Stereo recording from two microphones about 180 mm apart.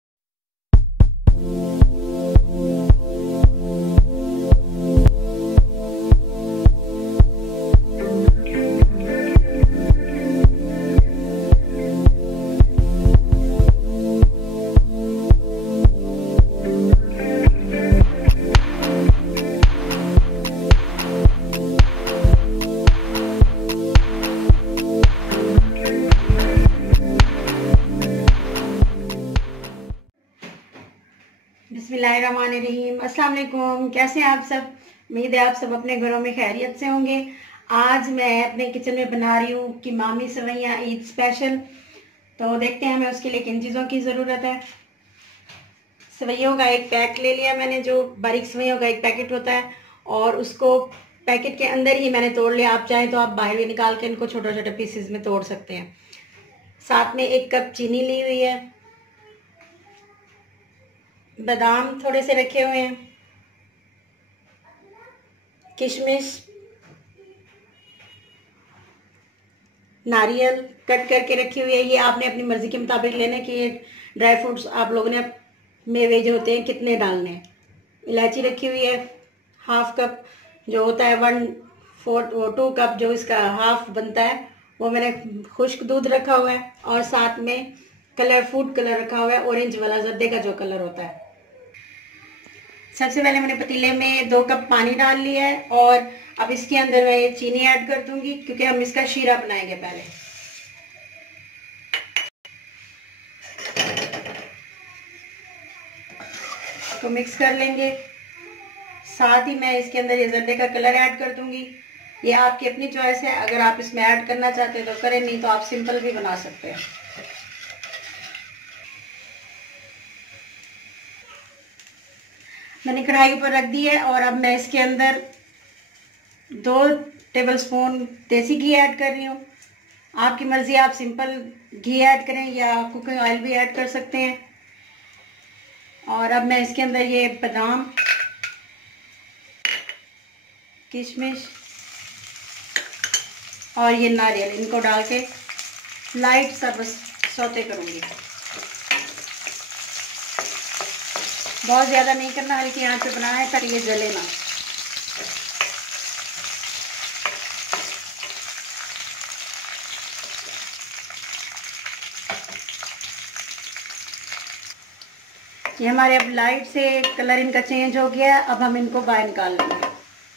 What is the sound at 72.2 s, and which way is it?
Speech, 30° right (ahead or behind).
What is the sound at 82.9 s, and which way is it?
Speech, 30° right (ahead or behind).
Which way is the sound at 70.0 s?
30° right (ahead or behind).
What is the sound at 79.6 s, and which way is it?
Speech, 30° right (ahead or behind).